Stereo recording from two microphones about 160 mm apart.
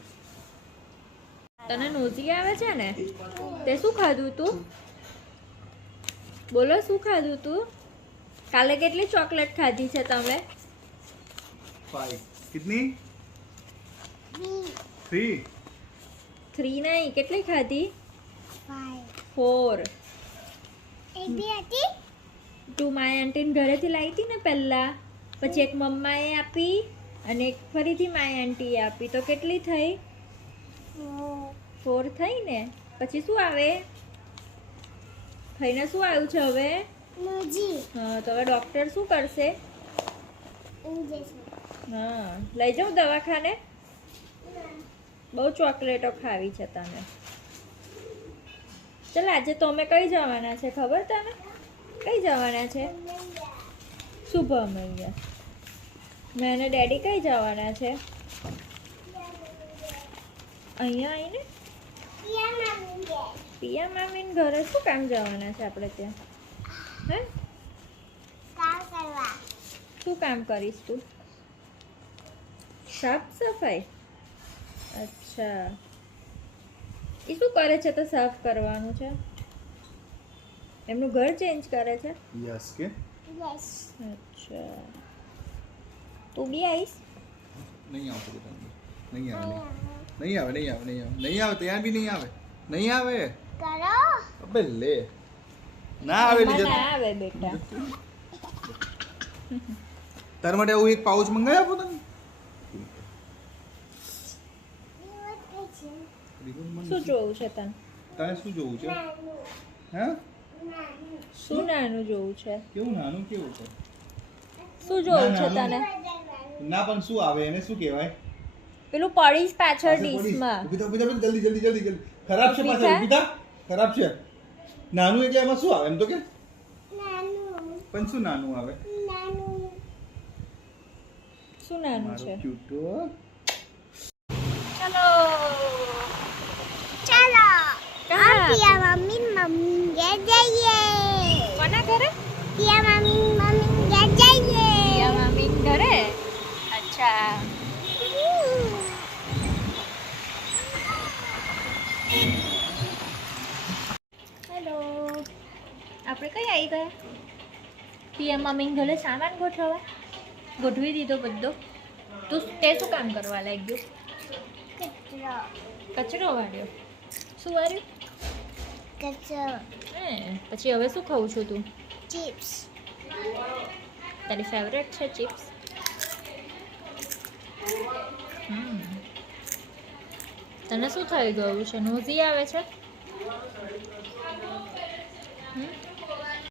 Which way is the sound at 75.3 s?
60° left (ahead or behind).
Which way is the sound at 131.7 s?
50° left (ahead or behind).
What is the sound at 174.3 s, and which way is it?
A woman's voice, 25° right (ahead or behind).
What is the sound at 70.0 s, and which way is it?
Speech, 50° left (ahead or behind).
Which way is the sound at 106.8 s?
45° left (ahead or behind).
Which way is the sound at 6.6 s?
50° left (ahead or behind).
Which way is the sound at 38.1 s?
50° left (ahead or behind).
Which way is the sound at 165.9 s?
35° right (ahead or behind).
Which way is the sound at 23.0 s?
50° left (ahead or behind).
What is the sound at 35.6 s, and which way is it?
A woman's voice, 55° left (ahead or behind).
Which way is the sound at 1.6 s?
55° left (ahead or behind).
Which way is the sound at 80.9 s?
50° left (ahead or behind).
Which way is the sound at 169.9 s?
35° right (ahead or behind).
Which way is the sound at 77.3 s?
55° left (ahead or behind).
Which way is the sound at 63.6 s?
45° left (ahead or behind).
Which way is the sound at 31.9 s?
50° left (ahead or behind).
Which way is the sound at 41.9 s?
50° left (ahead or behind).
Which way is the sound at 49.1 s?
45° left (ahead or behind).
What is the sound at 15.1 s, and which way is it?
A child's voice, 10° left (ahead or behind).